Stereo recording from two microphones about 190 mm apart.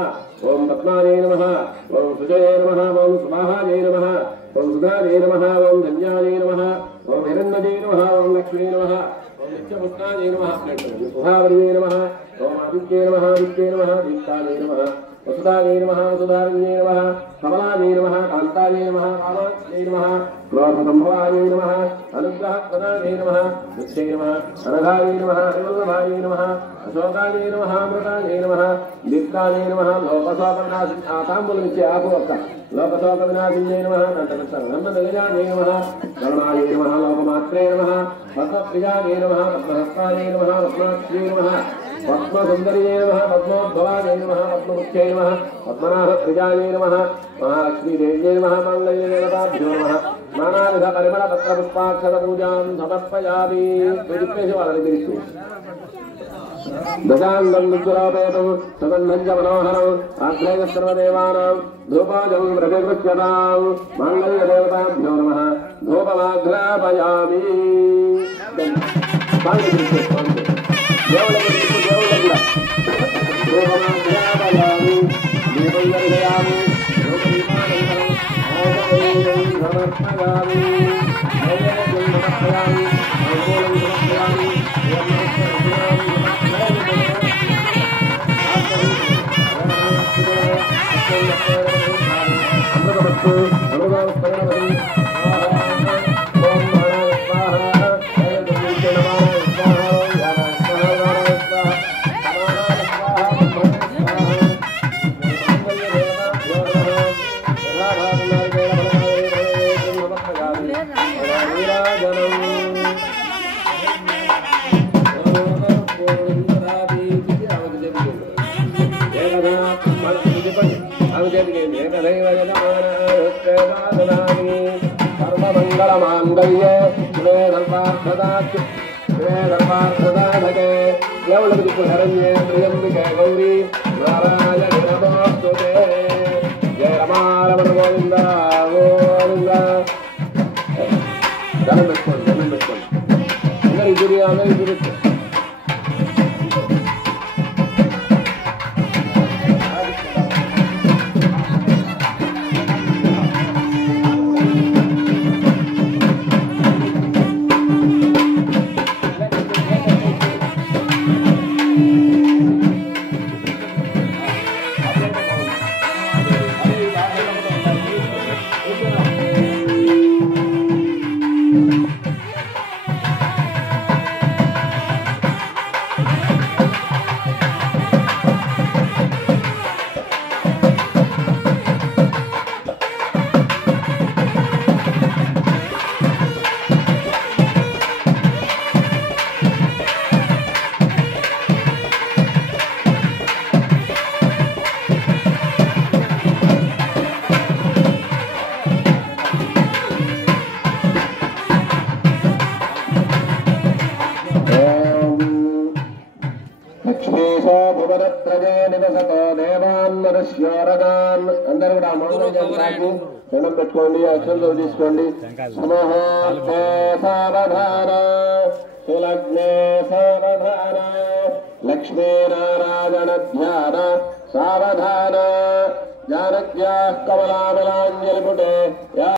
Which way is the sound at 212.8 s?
40° left (ahead or behind).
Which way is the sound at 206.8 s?
35° left (ahead or behind).